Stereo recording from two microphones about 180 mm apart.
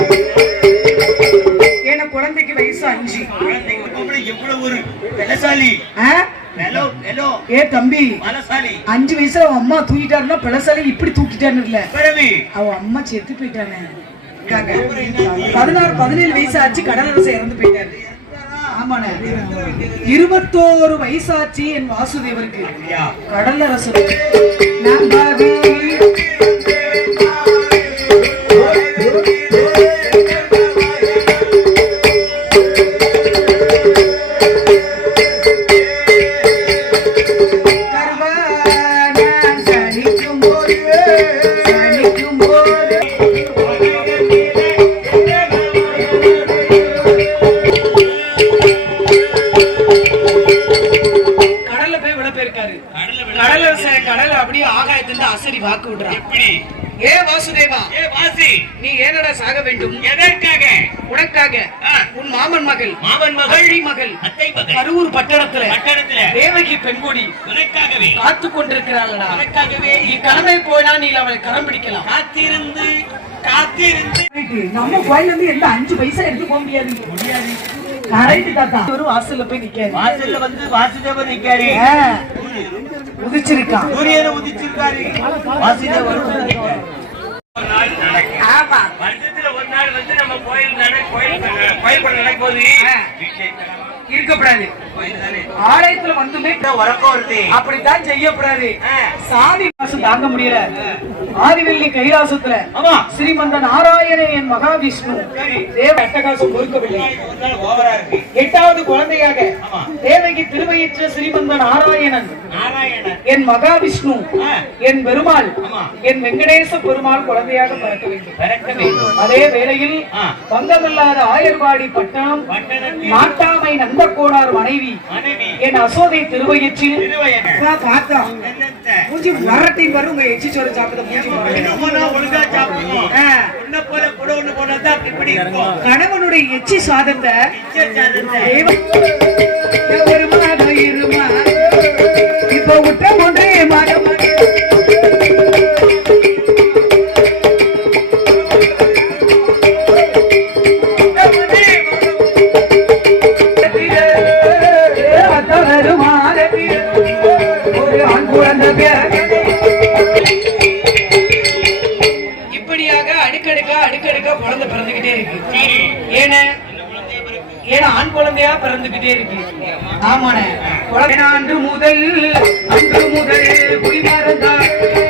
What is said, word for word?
ஏன்னா குழந்தைக்கு வயசு அஞ்சு. எவ்வளவு ஒரு பலசாலி. ஏ தம்பி, அஞ்சு வயசுல அவன் அம்மா தூக்கிட்டாருன்னா பலசாலி இப்படி தூக்கிட்டான்னு இல்ல, அவன் அம்மா செத்து போயிட்டானே. பதினாறு பதினேழு வயசு ஆச்சு, கடலரசை இறந்து போயிட்டாரு. ஆமாண்ண, இருபத்தோரு வயசாச்சு என் வாசுதேவருக்கு. கடலரசு வாக்கு விடுறான். ஏ வாசுதேவா, ஏ வாசி, நீ ஏனடா சாக வேண்டும்? எதற்காக? உனக்காக உன் மாமன் மகள், மாமன் மகள், மகள், அத்தை மகள் கரூர் பட்டணத்துல பட்டணத்துல தேவகி பெண்கொடி உனக்காகவே காத்து கொண்டிருக்கிறாளடா. உனக்காகவே நீ கடமை போனா நீ அவளை கரம் பிடிக்கலாம். காத்திருந்து காத்திருந்து நம்ம கோயில்ல இருந்து எந்த அஞ்சு பைசா எடுத்து போக முடியாது. முடியாது. கரெக்ட் தாத்தா. ஒரு வாசல்ல போய் நிக்காரு. வாசல்ல வந்து வாசுதேவர் நிக்காரு. உதிச்சிருக்கான். சூரியனை உதிச்சிருக்காரு. வாசுதேவர் ஆமா, வருஷத்துல ஒரு நாள் வந்து நம்ம கோயில் கோயில் கோயில் நடக்கும் போது இருக்கப்படாது. ஆலயத்துல வந்துமே உறக்கம் வருது. அப்படித்தான் செய்யப்படாது. சாதி மாசம் தாங்க முடியல. ஆதிவெள்ளி கைலாசத்துல ஸ்ரீமந்த நாராயணன் என் மகாவிஷ்ணு தேவ அட்டகாசம் பொறுக்கவில்லை. எட்டாவது குழந்தையாக தேவகி திருவயிற்ற ஸ்ரீமந்த நாராயணன் என் மகாவிஷ்ணு என் பெருமாள் என் வெங்கடேச பெருமாள் குழந்தையாக பிறக்க வேண்டும். அதே வேளையில் பங்கமில்லாத ஆயர்வாடி பட்டணம் நாட்டாமை நந்த கோடார் மனைவி என் அசோதை திருவயிற்றில் பார்த்தா மூஞ்சி வரட்டி வரும். உங்க எச்சி சோறு சாப்பிட கணவனுடைய எச்சி சாதத்தை இப்ப விட்ட ஒன்றே மாதம் ஆண் குழந்தையா பிறந்துகிட்டே இருக்கு. ஆமாண்ணே, அன்று முதல் அன்று முதல் குடிமறந்தார்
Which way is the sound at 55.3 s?
50° left (ahead or behind).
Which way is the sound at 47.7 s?
30° left (ahead or behind).